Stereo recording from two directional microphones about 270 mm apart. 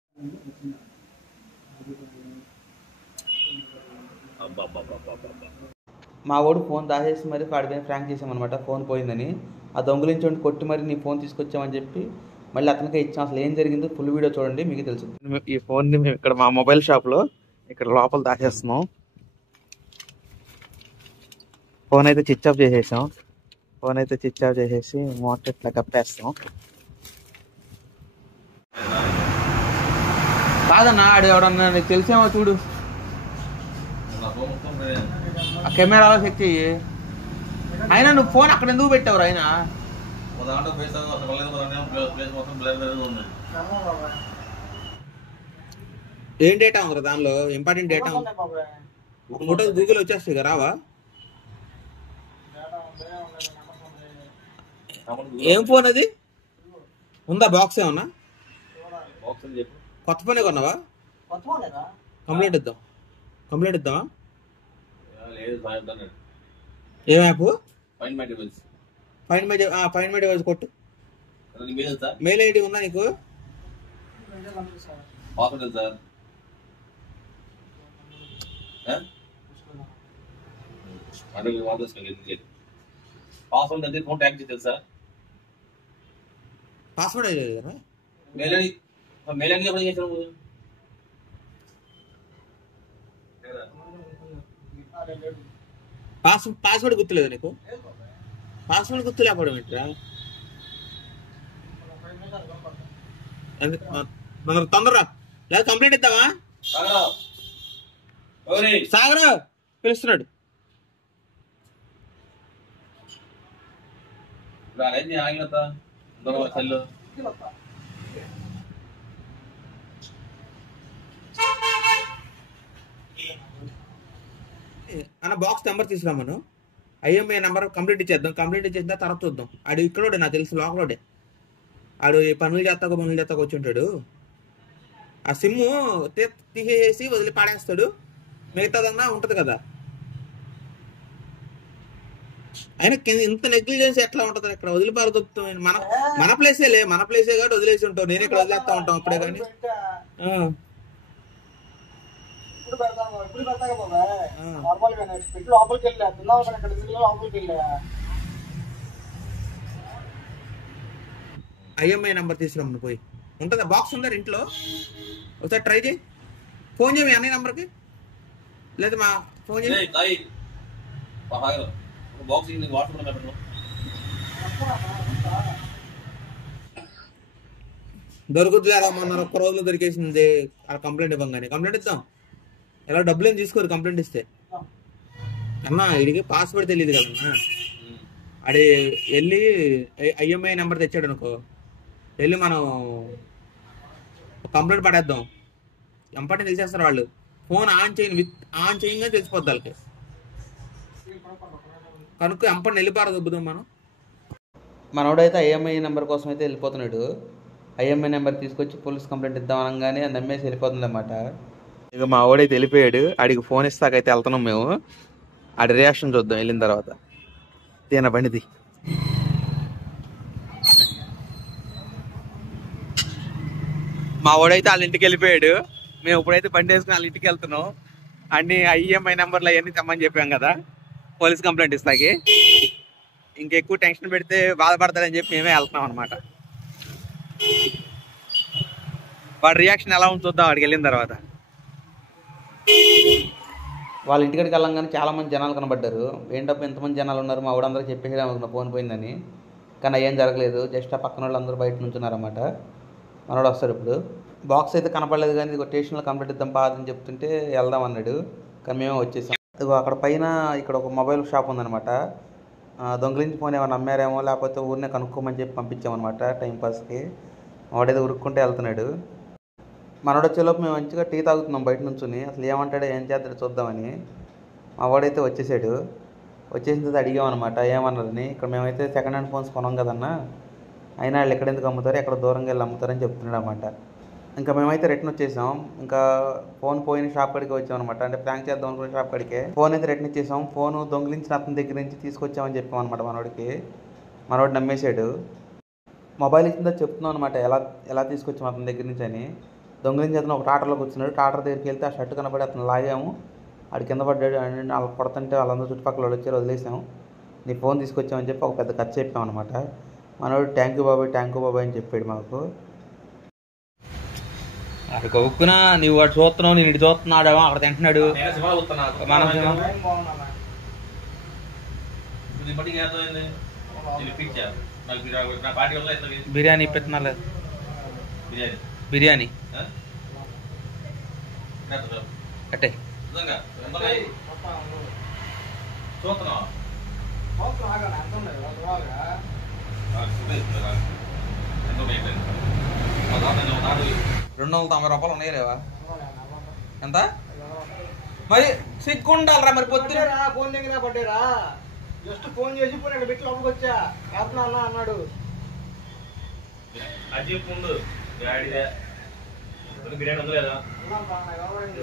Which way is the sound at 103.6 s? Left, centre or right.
Left.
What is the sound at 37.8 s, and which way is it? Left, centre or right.
Speech, left.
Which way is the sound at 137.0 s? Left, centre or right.
Left.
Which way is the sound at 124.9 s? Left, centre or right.
Left.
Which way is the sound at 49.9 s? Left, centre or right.
Left.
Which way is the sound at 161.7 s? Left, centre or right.
Left.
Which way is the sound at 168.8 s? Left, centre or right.
Left.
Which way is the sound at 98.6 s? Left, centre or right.
Left.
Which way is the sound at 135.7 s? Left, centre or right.
Left.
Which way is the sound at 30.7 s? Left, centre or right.
Left.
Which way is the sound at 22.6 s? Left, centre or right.
Centre.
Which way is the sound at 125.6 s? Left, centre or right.
Left.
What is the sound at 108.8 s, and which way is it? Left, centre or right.
Speech, left.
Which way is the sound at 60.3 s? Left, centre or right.
Left.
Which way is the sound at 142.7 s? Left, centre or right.
Left.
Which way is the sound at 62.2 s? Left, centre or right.
Left.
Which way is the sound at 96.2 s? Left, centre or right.
Left.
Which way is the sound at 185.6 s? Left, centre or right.
Left.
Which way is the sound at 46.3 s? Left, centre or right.
Left.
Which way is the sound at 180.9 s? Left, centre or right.
Left.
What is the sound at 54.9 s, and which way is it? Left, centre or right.
Speech, left.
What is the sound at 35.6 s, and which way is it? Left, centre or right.
Speech, left.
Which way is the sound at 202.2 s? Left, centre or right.
Left.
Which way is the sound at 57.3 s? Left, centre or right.
Left.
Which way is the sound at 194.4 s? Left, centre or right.
Left.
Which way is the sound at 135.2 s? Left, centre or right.
Left.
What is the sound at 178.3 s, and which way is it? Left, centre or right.
A man's voice, left.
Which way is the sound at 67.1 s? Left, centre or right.
Left.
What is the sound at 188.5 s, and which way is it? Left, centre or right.
A man's voice, left.